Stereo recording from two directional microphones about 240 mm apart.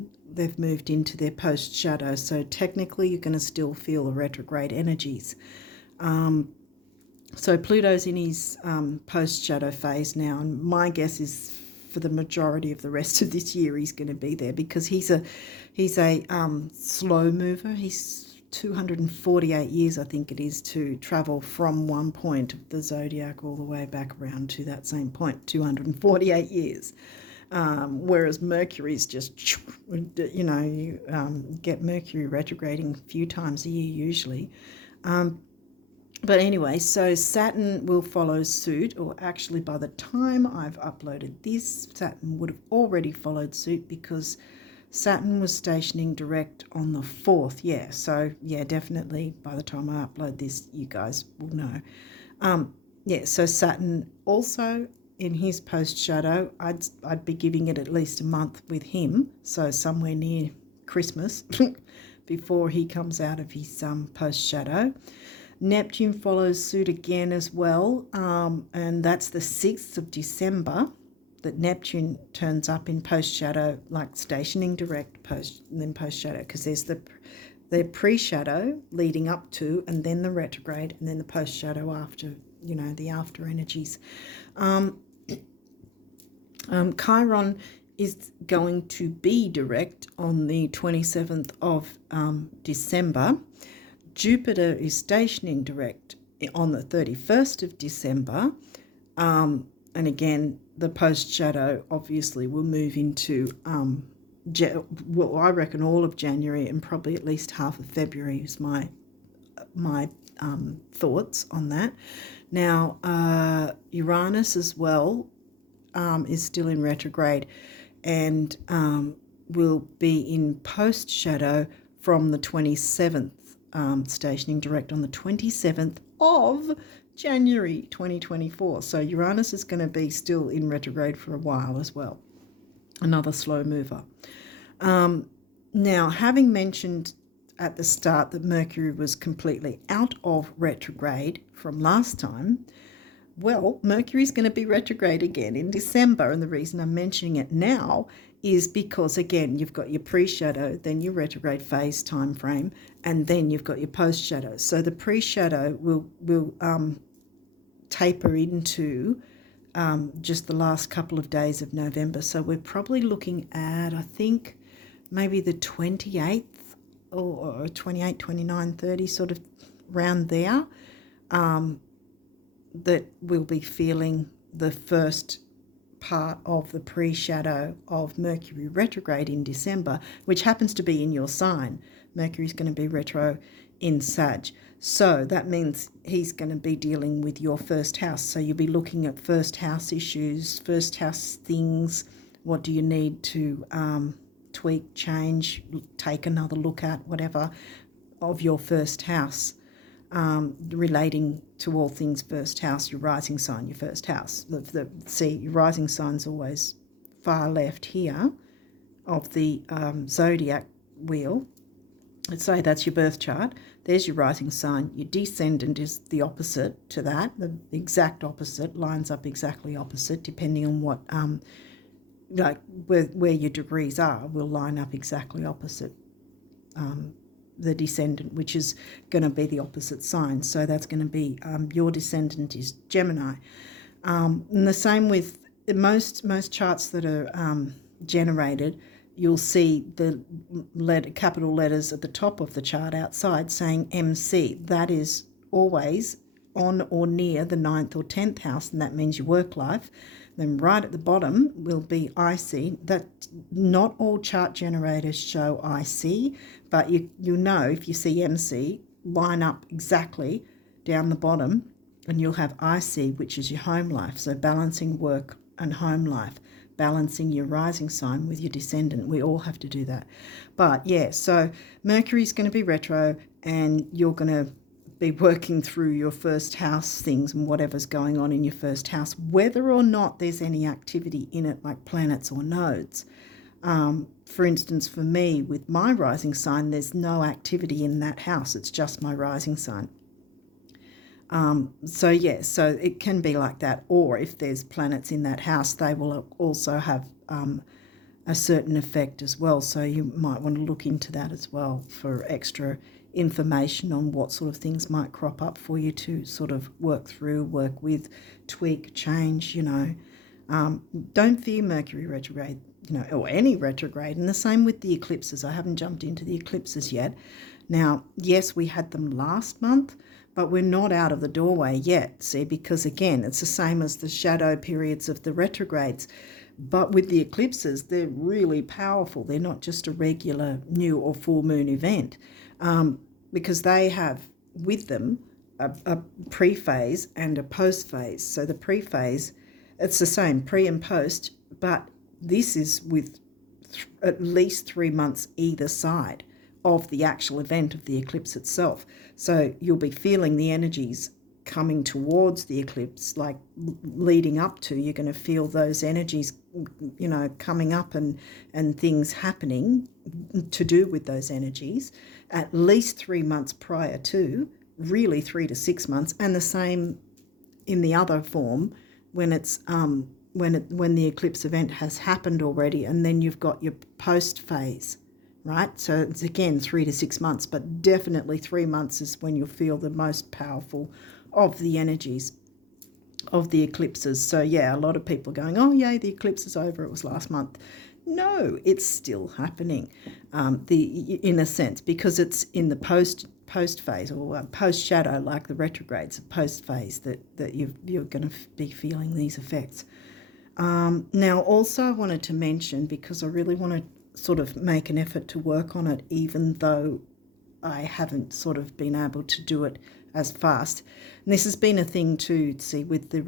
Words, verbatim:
they've moved into their post shadow. So technically you're going to still feel the retrograde energies. Um, so Pluto's in his um, post shadow phase now, and my guess is for the majority of the rest of this year he's going to be there, because he's a he's a um, slow mover. He's two hundred forty-eight years, I think it is, to travel from one point of the zodiac all the way back around to that same point, two hundred forty-eight years. Um, whereas Mercury's just, you know, you um, get Mercury retrograding a few times a year usually. Um, but anyway, so Saturn will follow suit, or actually by the time I've uploaded this, Saturn would have already followed suit, because Saturn was stationing direct on the fourth. Yeah, so yeah, definitely by the time I upload this, you guys will know. Um, yeah, so Saturn also in his post shadow, I'd I'd be giving it at least a month with him, so somewhere near Christmas before he comes out of his um, post shadow. Neptune follows suit again as well, um, and that's the sixth of December that Neptune turns up in post shadow, like stationing direct post, and then post shadow, because there's the the pre shadow leading up to, and then the retrograde, and then the post shadow after. You know, the after energies. Um, um, Chiron is going to be direct on the twenty-seventh of um, December. Jupiter is stationing direct on the thirty-first of December. Um, and again, the post shadow obviously will move into, um, well, I reckon all of January and probably at least half of February is my, my um, thoughts on that. Now, uh, Uranus as well um, is still in retrograde, and um, will be in post shadow from the twenty-seventh, um, stationing direct on the twenty-seventh of January twenty twenty-four. So Uranus is going to be still in retrograde for a while as well. Another slow mover. Um, now, having mentioned at the start that Mercury was completely out of retrograde from last time, well, Mercury's going to be retrograde again in December, and the reason I'm mentioning it now is because, again, you've got your pre-shadow, then your retrograde phase time frame, and then you've got your post-shadow. So the pre-shadow will will um, taper into um, just the last couple of days of November. So we're probably looking at, I think, maybe the twenty-eighth, or twenty-eight, twenty-nine, thirty, sort of round there, um, that we'll be feeling the first part of the pre-shadow of Mercury retrograde in December, which happens to be in your sign. Mercury's going to be retro in Sag. So that means he's going to be dealing with your first house. So you'll be looking at first house issues, first house things. What do you need to um, tweak, change, take another look at, whatever, of your first house, um, relating to all things first house, your rising sign, your first house. The, the, see, your rising sign's always far left here of the um, zodiac wheel, let's say that's your birth chart. There's your rising sign. Your descendant is the opposite to that, the exact opposite, lines up exactly opposite, depending on what, um, like where, where your degrees are, will line up exactly opposite um, the descendant, which is going to be the opposite sign. So that's going to be, um, your descendant is Gemini. Um, and the same with most, most charts that are um, generated, you'll see the letter, capital letters at the top of the chart outside saying M C. That is always on or near the ninth or tenth house, and that means your work life. Then right at the bottom will be I C. That not all chart generators show I C, but you you know if you see M C, line up exactly down the bottom, and you'll have I C, which is your home life. So balancing work and home life, balancing your rising sign with your descendant. We all have to do that. But yeah, so Mercury's going to be retro, and you're going to be working through your first house things and whatever's going on in your first house, whether or not there's any activity in it, like planets or nodes. Um, for instance, for me, with my rising sign, there's no activity in that house. It's just my rising sign. Um, so, yeah, so it can be like that. Or if there's planets in that house, they will also have um, a certain effect as well. So you might want to look into that as well for extra information on what sort of things might crop up for you to sort of work through, work with, tweak, change, you know. Um, don't fear Mercury retrograde, you know, or any retrograde. And the same with the eclipses. I haven't jumped into the eclipses yet. Now, yes, we had them last month, but we're not out of the doorway yet, see, because again, it's the same as the shadow periods of the retrogrades. But with the eclipses, they're really powerful. They're not just a regular new or full moon event, um, because they have with them a, a pre-phase and a post-phase. So the pre-phase, it's the same, pre and post, but this is with th- at least three months either side of the actual event of the eclipse itself. So you'll be feeling the energies coming towards the eclipse, like leading up to, you're going to feel those energies, you know, coming up and, and things happening to do with those energies at least three months prior to, really three to six months, and the same in the other form when it's um when it when the eclipse event has happened already, and then you've got your post phase, right? So it's again three to six months, but definitely three months is when you'll feel the most powerful of the energies of the eclipses. So yeah, a lot of people going, oh yay, the eclipse is over, it was last month. No, it's still happening, um, the in a sense, because it's in the post post phase or uh, post shadow, like the retrogrades, a post phase that that you've, you're going to be feeling these effects. Um, now, also, I wanted to mention, because I really want to sort of make an effort to work on it, even though I haven't sort of been able to do it as fast. And this has been a thing too, see, with the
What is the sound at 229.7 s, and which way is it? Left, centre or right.
Speech, left.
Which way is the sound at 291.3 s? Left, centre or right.
Left.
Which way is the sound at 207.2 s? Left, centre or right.
Left.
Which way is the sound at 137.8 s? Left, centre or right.
Left.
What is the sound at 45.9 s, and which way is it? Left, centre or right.
A woman's voice, left.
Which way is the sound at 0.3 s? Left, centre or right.
Left.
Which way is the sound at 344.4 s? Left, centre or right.
Left.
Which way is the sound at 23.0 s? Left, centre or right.
Left.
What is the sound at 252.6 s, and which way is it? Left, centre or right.
Speech, left.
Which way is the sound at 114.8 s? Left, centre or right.
Left.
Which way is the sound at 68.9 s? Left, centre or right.
Left.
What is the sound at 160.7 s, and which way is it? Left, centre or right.
Speech, left.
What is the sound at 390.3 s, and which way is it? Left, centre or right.
A woman's voice, left.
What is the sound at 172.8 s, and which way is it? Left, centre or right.
Speech, left.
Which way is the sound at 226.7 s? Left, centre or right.
Left.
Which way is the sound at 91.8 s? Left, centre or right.
Left.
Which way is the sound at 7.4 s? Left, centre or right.
Left.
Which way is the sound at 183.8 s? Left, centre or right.
Left.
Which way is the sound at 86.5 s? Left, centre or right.
Left.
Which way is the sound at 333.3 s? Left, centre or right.
Left.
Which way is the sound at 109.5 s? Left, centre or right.
Left.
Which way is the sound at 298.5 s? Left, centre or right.
Left.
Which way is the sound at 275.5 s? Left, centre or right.
Left.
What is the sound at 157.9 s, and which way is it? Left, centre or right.
Speech, left.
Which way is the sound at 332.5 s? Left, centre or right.
Left.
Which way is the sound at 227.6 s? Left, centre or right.
Left.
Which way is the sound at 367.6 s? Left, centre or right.
Left.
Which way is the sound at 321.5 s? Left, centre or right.
Left.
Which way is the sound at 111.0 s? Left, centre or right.
Left.